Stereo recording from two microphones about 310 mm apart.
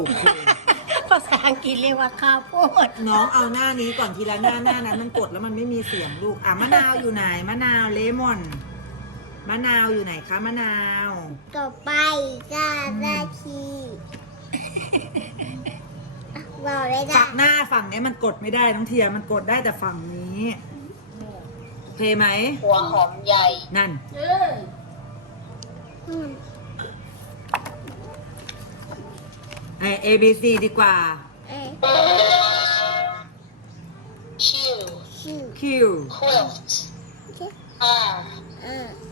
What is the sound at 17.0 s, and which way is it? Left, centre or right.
A woman's voice, left.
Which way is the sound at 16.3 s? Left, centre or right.
Centre.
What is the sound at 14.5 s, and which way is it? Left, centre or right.
Chuckle, right.